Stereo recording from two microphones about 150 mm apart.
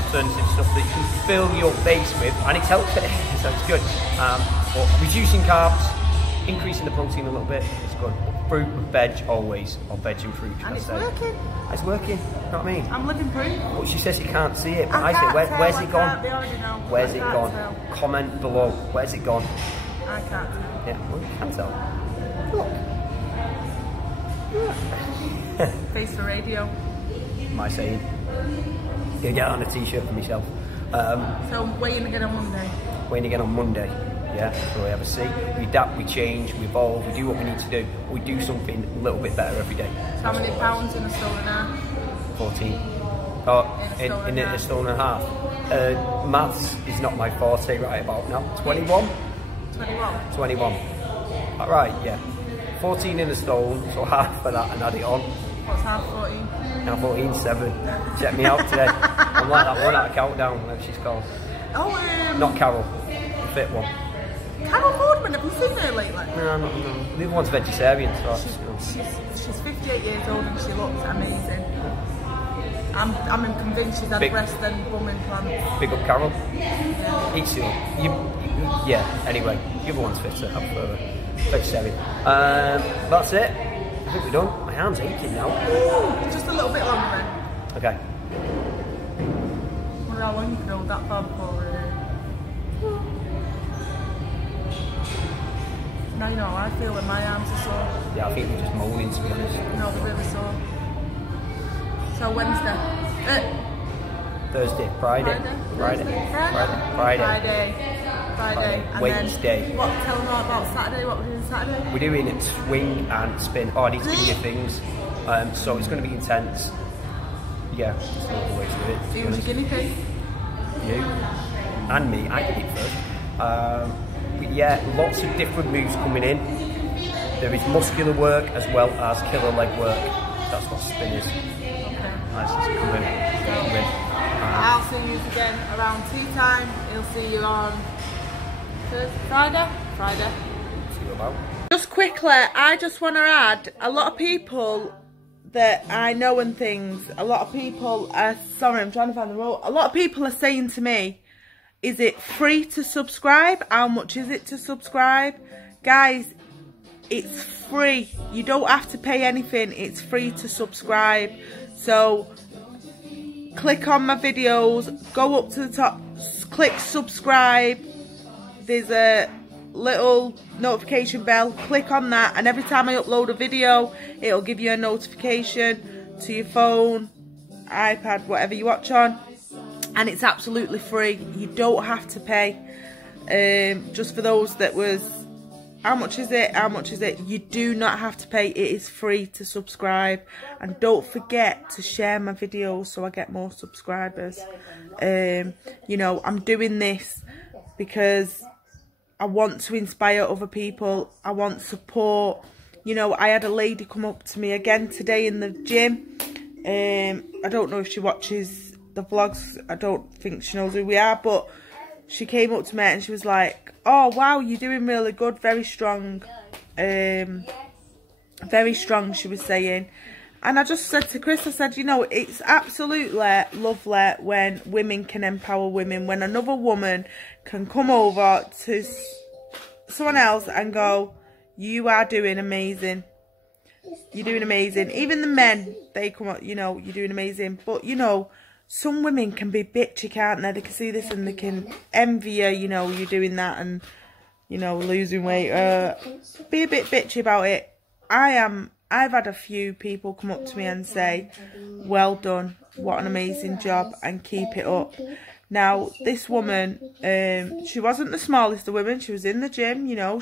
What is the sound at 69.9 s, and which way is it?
Speech, 30° left (ahead or behind).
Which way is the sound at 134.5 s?
25° left (ahead or behind).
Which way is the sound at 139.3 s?
30° left (ahead or behind).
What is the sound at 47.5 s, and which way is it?
A man's voice, 10° right (ahead or behind).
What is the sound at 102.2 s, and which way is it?
A woman's voice, 15° left (ahead or behind).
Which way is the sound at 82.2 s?
5° right (ahead or behind).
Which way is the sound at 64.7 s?
20° left (ahead or behind).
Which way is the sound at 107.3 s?
20° left (ahead or behind).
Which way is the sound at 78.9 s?
10° right (ahead or behind).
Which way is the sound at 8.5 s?
5° right (ahead or behind).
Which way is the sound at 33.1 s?
10° right (ahead or behind).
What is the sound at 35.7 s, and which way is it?
A man's voice, 10° right (ahead or behind).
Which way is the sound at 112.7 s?
10° right (ahead or behind).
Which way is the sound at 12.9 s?
15° left (ahead or behind).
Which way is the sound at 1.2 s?
5° right (ahead or behind).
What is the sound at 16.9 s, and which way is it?
Speech, 10° right (ahead or behind).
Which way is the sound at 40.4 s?
20° left (ahead or behind).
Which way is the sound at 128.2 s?
15° right (ahead or behind).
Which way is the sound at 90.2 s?
20° left (ahead or behind).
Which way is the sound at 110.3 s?
20° left (ahead or behind).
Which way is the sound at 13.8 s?
15° right (ahead or behind).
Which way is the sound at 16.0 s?
20° left (ahead or behind).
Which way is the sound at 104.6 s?
10° right (ahead or behind).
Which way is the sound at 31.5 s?
20° left (ahead or behind).